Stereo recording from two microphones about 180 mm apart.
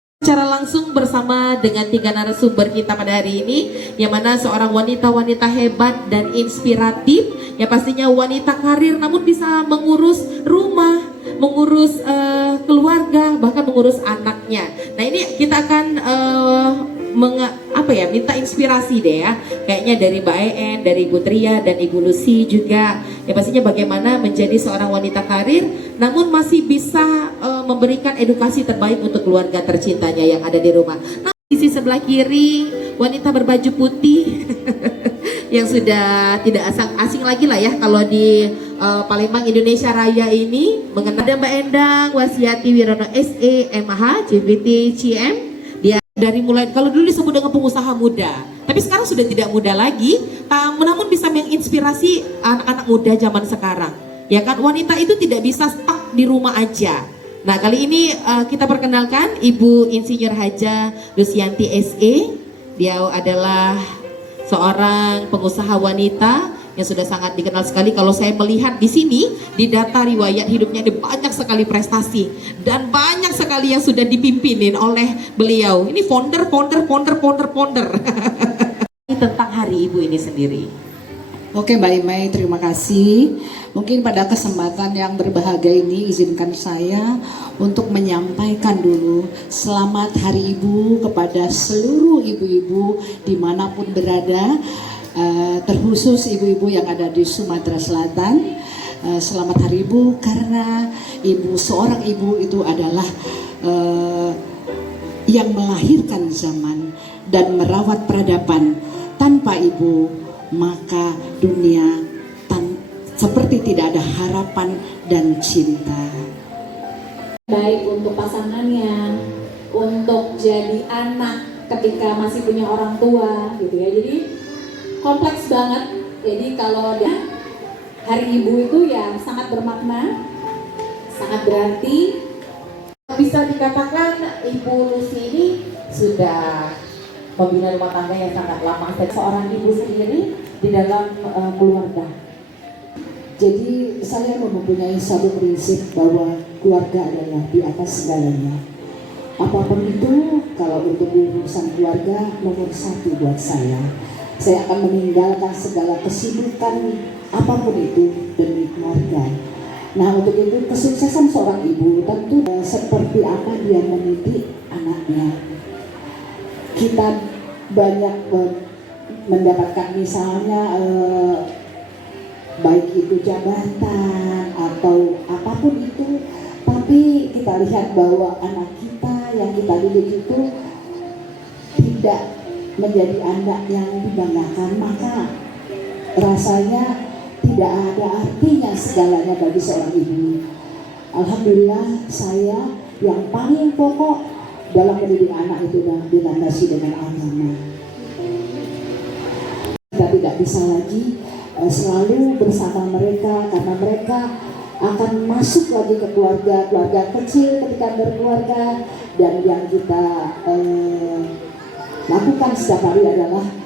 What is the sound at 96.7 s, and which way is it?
Speech, 35° right (ahead or behind).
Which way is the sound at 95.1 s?
35° right (ahead or behind).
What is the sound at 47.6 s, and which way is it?
Speech, 40° right (ahead or behind).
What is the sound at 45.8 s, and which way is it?
A woman's voice, 35° right (ahead or behind).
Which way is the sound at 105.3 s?
35° right (ahead or behind).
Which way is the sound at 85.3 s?
35° right (ahead or behind).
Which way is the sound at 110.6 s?
35° right (ahead or behind).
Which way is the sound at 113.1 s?
35° right (ahead or behind).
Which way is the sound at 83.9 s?
35° right (ahead or behind).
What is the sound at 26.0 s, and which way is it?
A woman's voice, 35° right (ahead or behind).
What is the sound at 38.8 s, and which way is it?
A woman's voice, 35° right (ahead or behind).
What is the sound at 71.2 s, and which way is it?
A woman's voice, 40° right (ahead or behind).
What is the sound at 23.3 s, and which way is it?
Speech, 30° right (ahead or behind).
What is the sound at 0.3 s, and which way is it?
Speech, 30° right (ahead or behind).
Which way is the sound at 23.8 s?
30° right (ahead or behind).